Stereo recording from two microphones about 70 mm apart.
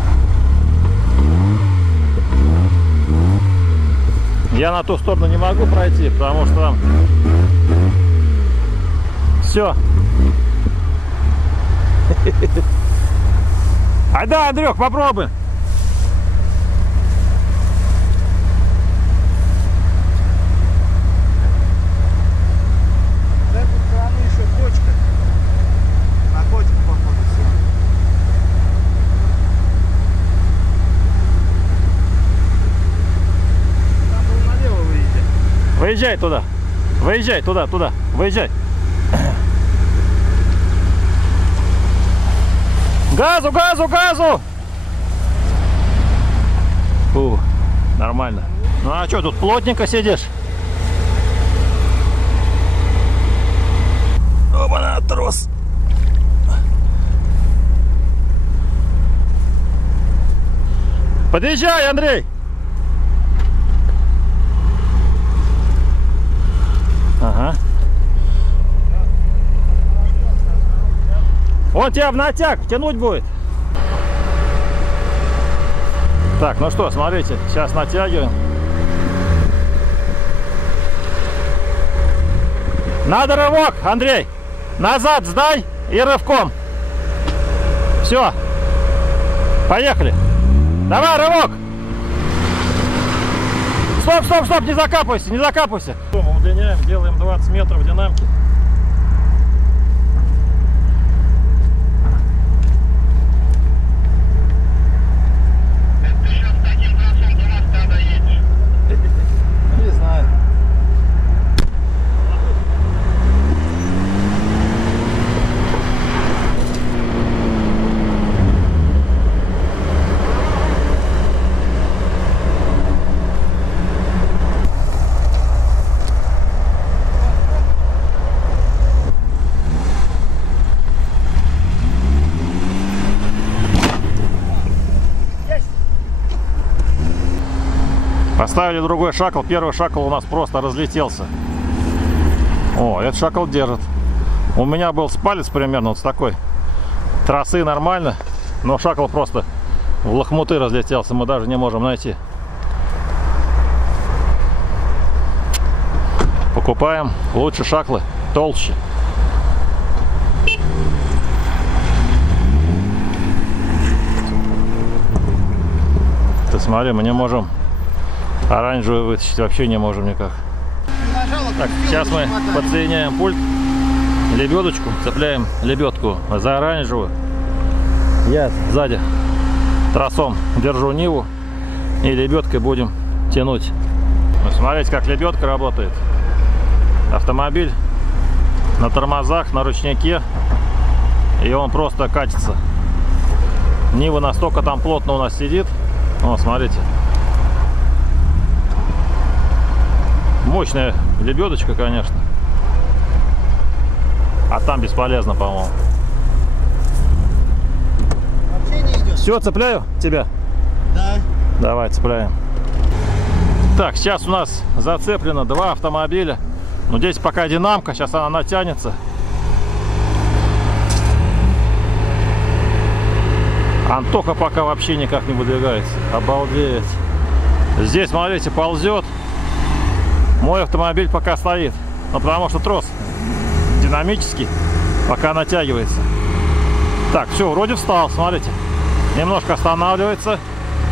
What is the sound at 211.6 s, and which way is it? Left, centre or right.
Speech, right.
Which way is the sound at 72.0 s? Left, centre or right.
Right.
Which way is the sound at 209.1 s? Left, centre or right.
Right.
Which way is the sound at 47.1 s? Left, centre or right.
Centre.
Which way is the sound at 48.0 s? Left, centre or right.
Centre.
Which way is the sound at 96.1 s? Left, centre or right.
Centre.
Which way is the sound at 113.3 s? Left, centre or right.
Centre.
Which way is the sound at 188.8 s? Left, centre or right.
Centre.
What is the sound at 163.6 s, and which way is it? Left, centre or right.
Vehicle, right.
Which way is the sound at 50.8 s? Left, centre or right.
Centre.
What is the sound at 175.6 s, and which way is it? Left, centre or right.
Speech, centre.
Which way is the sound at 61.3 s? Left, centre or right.
Centre.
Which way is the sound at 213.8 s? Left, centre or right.
Centre.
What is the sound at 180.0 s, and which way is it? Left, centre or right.
Speech, right.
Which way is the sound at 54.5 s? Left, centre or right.
Right.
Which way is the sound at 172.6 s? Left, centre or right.
Centre.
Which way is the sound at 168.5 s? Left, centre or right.
Centre.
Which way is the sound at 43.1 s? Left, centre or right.
Right.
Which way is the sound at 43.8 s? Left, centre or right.
Right.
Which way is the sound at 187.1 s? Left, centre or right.
Centre.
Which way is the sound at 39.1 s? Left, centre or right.
Right.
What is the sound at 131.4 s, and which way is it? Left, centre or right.
Vehicle, centre.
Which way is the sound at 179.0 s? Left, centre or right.
Centre.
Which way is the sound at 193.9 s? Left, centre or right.
Centre.